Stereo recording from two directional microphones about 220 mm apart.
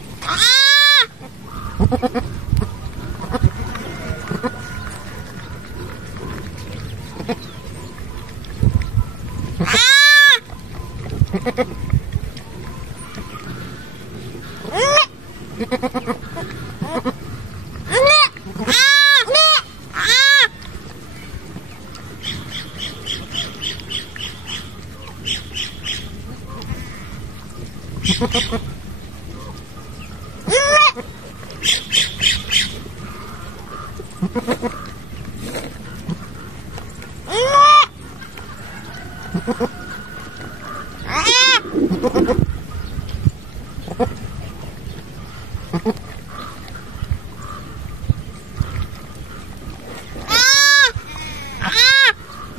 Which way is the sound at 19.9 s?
Centre (ahead or behind).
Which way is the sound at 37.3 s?
15° left (ahead or behind).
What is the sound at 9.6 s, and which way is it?
Goat, centre (ahead or behind).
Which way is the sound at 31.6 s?
35° left (ahead or behind).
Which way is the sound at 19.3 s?
10° left (ahead or behind).